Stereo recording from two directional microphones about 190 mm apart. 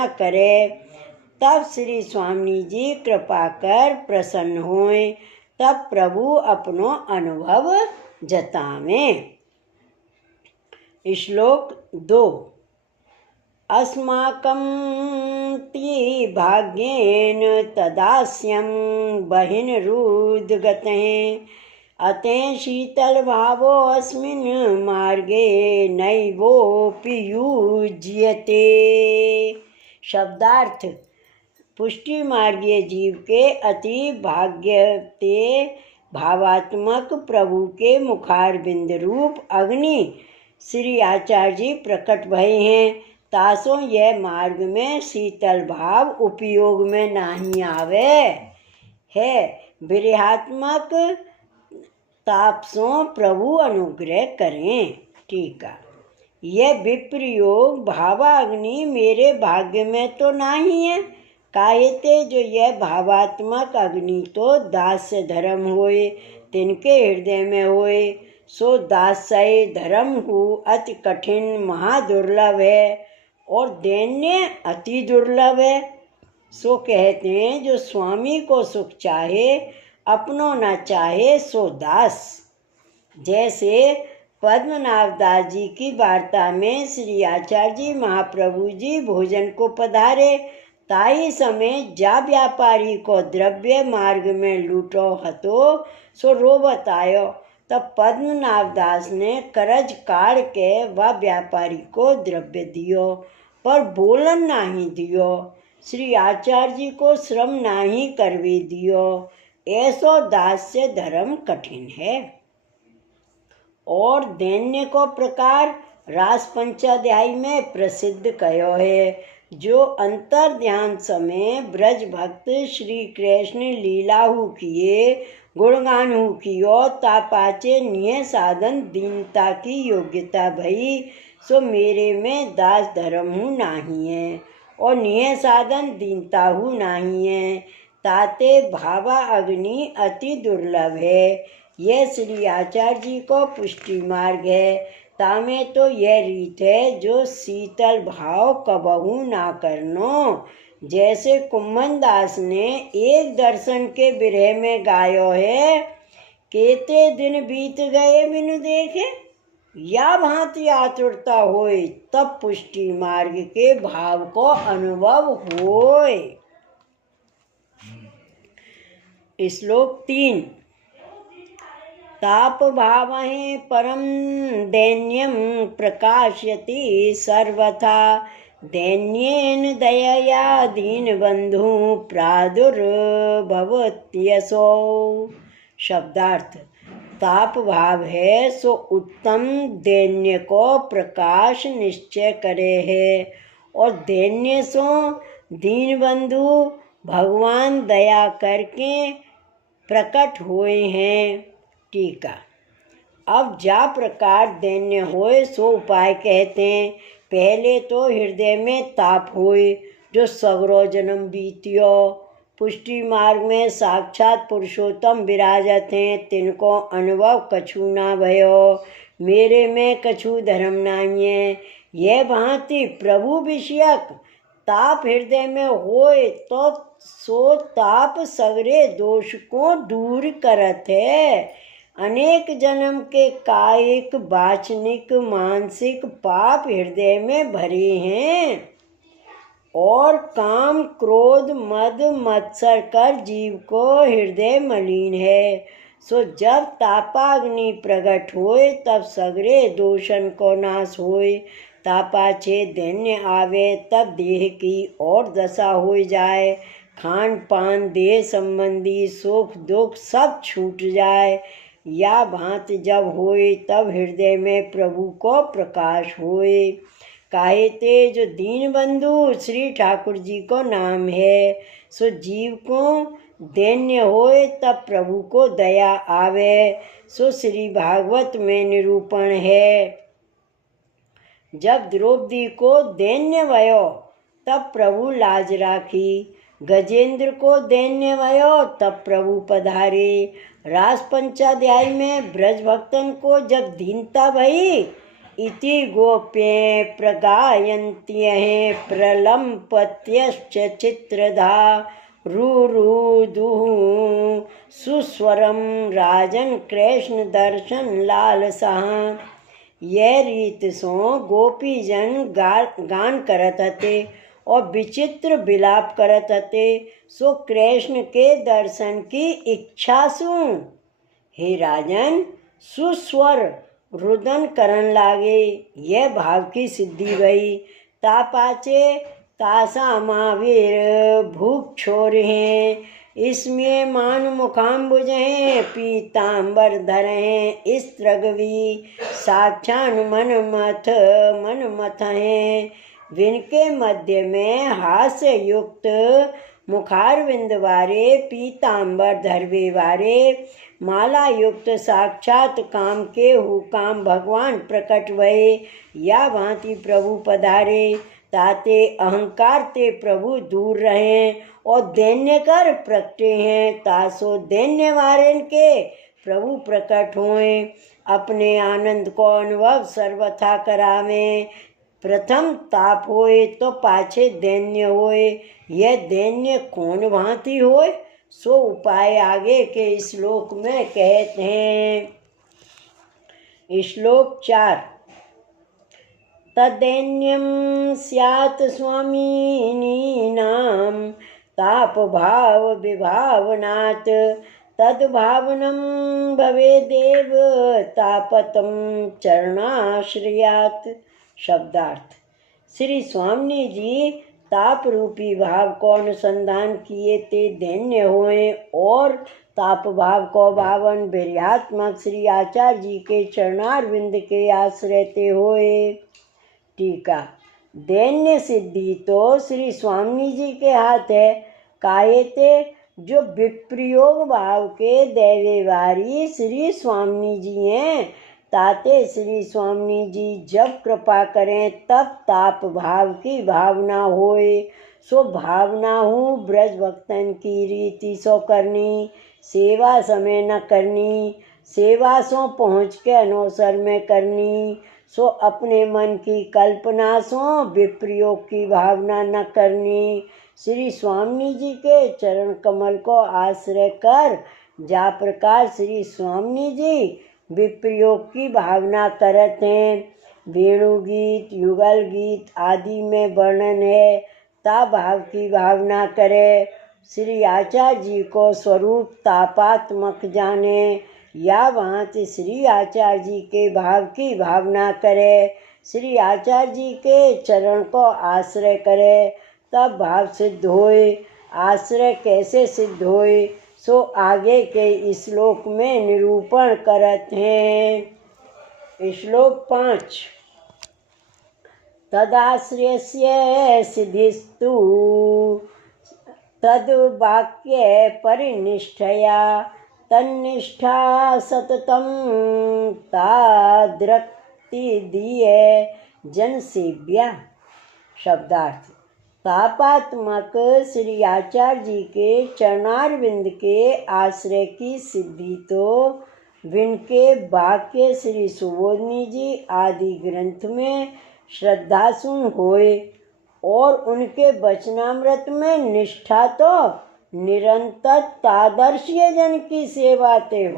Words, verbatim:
करे। तब श्री स्वामी जी कृपा कर प्रसन्न होए। तब प्रभु अपनो अनुभव जतावें। श्लोक दो। अस्माकं ती भाग्येन तदास्यं बहिनरुद्गतेः अतें शीतल भावो अस्मिन् मार्गे नैवोपि युज्यते। शब्दार्थ। पुष्टि मार्गीय जीव के अति भाग्य ते भावात्मक प्रभु के मुखारबिंद रूप अग्नि श्री आचार्य जी प्रकट भये हैं। तासो यह मार्ग में शीतल भाव उपयोग में नहीं आवे है। विरहात्मक तापसों प्रभु अनुग्रह करें। टीका। यह विप्रयोग भावाग्नि मेरे भाग्य में तो नहीं है। कायते जो यह भावात्मक अग्नि तो दास्य धर्म होए तिनके हृदय में होए। सो दास्य धर्म हो अति कठिन महादुर्लभ है और दैन्य अति दुर्लभ है। सो कहते हैं जो स्वामी को सुख चाहे अपनो न चाहे सो दास। जैसे पद्मनाभ दास जी की वार्ता में श्री आचार्य जी महाप्रभु जी भोजन को पधारे। ताई समय जा व्यापारी को द्रव्य मार्ग में लूटो हतो सो रोबत आयो। तब पद्मनाभ दास ने करज काढ़ के वह व्यापारी को द्रव्य दियो पर बोलन नहीं दियो। श्री आचार्य जी को श्रम नहीं करवे दियो। ऐसो दास्य धर्म कठिन है। और दैन्य को प्रकार रास पंचाध्यायी में प्रसिद्ध कयो है। जो अंतर ध्यान समय ब्रज भक्त श्री कृष्ण लीलाहु किए गुणगान हु कियो ता पाचे निय साधन दीनता की योग्यता भई। सो मेरे में दास धर्म हूँ नहीं है और निय साधन दीनता हूँ नहीं है। ताते भावा अग्नि अति दुर्लभ है। यह श्री आचार्य जी को पुष्टि मार्ग है। तामे तो यह रीत है जो शीतल भाव कबहू ना करनो। जैसे कुम्मन दास ने एक दर्शन के विरह में गायो है। केते दिन बीत गए बिनु देखे या भांति आतुरता होए तब पुष्टि मार्ग के भाव को अनुभव होए। श्लोक तीन। ताप भावहे परम दैन्यम प्रकाशयति सर्वथा दैन्येन दयया दीनबंधु प्रादुर्भवत्यसो। शब्दार्थ। ताप भाव है सो उत्तम दैन्य को प्रकाश निश्चय करे है और दैन्य सो दीनबंधु भगवान दया करके प्रकट हुए हैं। टीका। अब जा प्रकार दैन्य होए सो उपाय कहते हैं। पहले तो हृदय में ताप होए जो सगरो जन्म बीतियो। पुष्टि मार्ग में साक्षात पुरुषोत्तम विराजत हैं तिनको अनुभव कछु ना भयो। मेरे में कछु धर्म नहीं है। यह भांति प्रभु विषयक ताप हृदय में होए तो सो ताप सगरे दोष को दूर करत है। अनेक जन्म के कायिक वाचनिक मानसिक पाप हृदय में भरे हैं और काम क्रोध मद मत्सर कर जीव को हृदय मलिन है। सो जब तापाग्नि प्रकट होए तब सगरे दोषन को नाश होए। तापाछे दैन्य आवे तब देह की और दशा हो जाए। खान पान देह संबंधी सुख दुख सब छूट जाए। या भांति जब होए तब हृदय में प्रभु को प्रकाश होए। काहे ते जो दीन बंधु श्री ठाकुर जी को नाम है। सो जीव को दैन्य होए तब प्रभु को दया आवे। सो श्री भागवत में निरूपण है। जब द्रौपदी को दैन्य भयो तब प्रभु लाज राखी, गजेंद्र को दैन्य भयो तब प्रभु पधारे। रास पंचाध्याय में ब्रज भक्तन को जब दीनता भई, इति गोप्ये प्रगायन्त्यहे प्रलम्पत्यश्च चित्रधा रुरुदुः सुस्वरम राजन कृष्ण दर्शन लालसाः। यह रीत सो गोपीजन गान करत हते और विचित्र विलाप करत हते, सो कृष्ण के दर्शन की इच्छा सु हे राजन सुस्वर रुदन करन लागे। यह भाव की सिद्धि भई। ता पाचे तासा महावीर भूख छोर हैं, इसमें मान मुखाम्बुज हैं पीताम्बर धर हैं। इस त्रगवी साक्षान मन मथ मन मथ हैं, जिनके मध्य में हास्य युक्त मुखारविंद वारे पीताम्बर धरवे वारे माला युक्त साक्षात काम के हुकाम भगवान प्रकट भये। या भांति प्रभु पधारे, ताते अहंकार ते प्रभु दूर रहे और दैन्य कर प्रकटे हैं। तासो दैन्य वारेन के प्रभु प्रकट हुए, अपने आनंद को अनुभव सर्वथा करावें। प्रथम ताप होए तो पाछे दैन्य होए। यह दैन्य कौन भांति होए, सो उपाय आगे के श्लोक में कहते हैं। श्लोक चार। तदैन्यम स्यात् स्वामिनीनां ताप भाव विभावनात्, तद्भावनं भवेदेव तापतम चरणाश्रयात्। शब्दार्थ। श्री स्वामी जी ताप रूपी भाव को अनुसंधान किए ते दैन्य हुए और ताप भाव को भावन वीर्यात्मक श्री आचार्य जी के चरणारविंद के आश्रय ते होए। टीका। दैन्य सिद्धि तो श्री स्वामी जी के हाथ है, काहे ते जो विप्रयोग भाव के दैवेवारी श्री स्वामी जी हैं। ताते श्री स्वामी जी जब कृपा करें तब ताप भाव की भावना होए। सो भावना हूँ ब्रज भक्तन की रीति सो करनी, सेवा समय न करनी, सेवा सो पहुँच के अनवसर में करनी। सो अपने मन की कल्पना सो विप्रयोग की भावना न करनी। श्री स्वामी जी के चरण कमल को आश्रय कर जा प्रकार श्री स्वामी जी विप्रयोग की भावना करत हैं। वेणु गीत युगल गीत आदि में वर्णन है, ता भाव की भावना करे। श्री आचार्य जी को स्वरूप तापात्मक जाने, या भांति श्री आचार्य जी के भाव की भावना करे। श्री आचार्य जी के चरण को आश्रय करे तब भाव सिद्ध होए। आश्रय कैसे सिद्ध होए, सो आगे के श्लोक में निरूपण करत हैं। श्लोक पाँच। तदाश्रयस्य सिद्धिस्तु तद वाक्य परिनिष्ठया, तन्निष्ठा सततं ताद्रक्ति दीये जनसेव्या। शब्दार्थ। तापात्मक श्री आचार्य जी के चरणारविंद के आश्रय की सिद्धि तो विनके वाक्य श्री सुबोधनी जी आदि ग्रंथ में श्रद्धासुन होए और उनके वचनामृत में निष्ठा तो निरंतर तादर्शीय जन की सेवा ते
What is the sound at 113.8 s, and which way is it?
Speech, 35° right (ahead or behind).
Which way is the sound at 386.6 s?
40° right (ahead or behind).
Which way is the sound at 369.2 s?
45° right (ahead or behind).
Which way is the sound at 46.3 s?
30° right (ahead or behind).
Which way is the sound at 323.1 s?
40° right (ahead or behind).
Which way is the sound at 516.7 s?
25° right (ahead or behind).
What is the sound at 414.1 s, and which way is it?
Speech, 20° right (ahead or behind).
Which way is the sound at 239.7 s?
35° right (ahead or behind).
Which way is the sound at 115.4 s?
40° right (ahead or behind).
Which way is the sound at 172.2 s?
40° right (ahead or behind).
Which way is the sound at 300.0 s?
40° right (ahead or behind).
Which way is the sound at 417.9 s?
20° right (ahead or behind).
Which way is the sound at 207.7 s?
40° right (ahead or behind).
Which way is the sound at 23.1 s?
35° right (ahead or behind).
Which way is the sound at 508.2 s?
25° right (ahead or behind).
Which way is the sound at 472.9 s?
35° right (ahead or behind).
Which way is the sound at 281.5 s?
40° right (ahead or behind).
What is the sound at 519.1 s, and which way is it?
Speech, 25° right (ahead or behind).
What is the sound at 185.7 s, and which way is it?
Speech, 40° right (ahead or behind).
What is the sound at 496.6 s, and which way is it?
Speech, 25° right (ahead or behind).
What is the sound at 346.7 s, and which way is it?
Speech, 45° right (ahead or behind).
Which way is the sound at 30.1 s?
50° right (ahead or behind).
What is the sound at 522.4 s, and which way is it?
Speech, 25° right (ahead or behind).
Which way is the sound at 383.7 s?
40° right (ahead or behind).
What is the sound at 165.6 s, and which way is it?
Speech, 40° right (ahead or behind).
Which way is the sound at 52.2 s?
35° right (ahead or behind).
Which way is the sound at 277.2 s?
40° right (ahead or behind).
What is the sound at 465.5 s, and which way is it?
Speech, 20° right (ahead or behind).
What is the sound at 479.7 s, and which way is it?
Speech, 25° right (ahead or behind).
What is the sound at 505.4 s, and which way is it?
Speech, 30° right (ahead or behind).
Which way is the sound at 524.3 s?
25° right (ahead or behind).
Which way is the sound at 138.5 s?
40° right (ahead or behind).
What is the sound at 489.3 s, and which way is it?
Speech, 35° right (ahead or behind).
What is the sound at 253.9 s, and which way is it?
Speech, 40° right (ahead or behind).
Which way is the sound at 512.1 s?
25° right (ahead or behind).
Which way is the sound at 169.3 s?
40° right (ahead or behind).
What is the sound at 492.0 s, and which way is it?
Speech, 30° right (ahead or behind).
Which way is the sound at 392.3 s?
40° right (ahead or behind).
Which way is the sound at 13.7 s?
35° right (ahead or behind).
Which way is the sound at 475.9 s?
20° right (ahead or behind).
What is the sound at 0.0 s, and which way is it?
Speech, 35° right (ahead or behind).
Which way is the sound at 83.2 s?
40° right (ahead or behind).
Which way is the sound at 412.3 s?
15° right (ahead or behind).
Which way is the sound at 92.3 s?
40° right (ahead or behind).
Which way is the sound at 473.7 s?
20° right (ahead or behind).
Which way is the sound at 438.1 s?
20° right (ahead or behind).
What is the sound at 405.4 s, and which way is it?
Speech, 45° right (ahead or behind).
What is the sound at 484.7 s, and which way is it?
Speech, 20° right (ahead or behind).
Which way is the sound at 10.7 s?
35° right (ahead or behind).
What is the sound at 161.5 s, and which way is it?
Speech, 40° right (ahead or behind).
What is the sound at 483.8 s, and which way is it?
Speech, 25° right (ahead or behind).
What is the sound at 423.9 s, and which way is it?
Speech, 20° right (ahead or behind).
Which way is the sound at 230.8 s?
40° right (ahead or behind).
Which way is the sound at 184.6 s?
40° right (ahead or behind).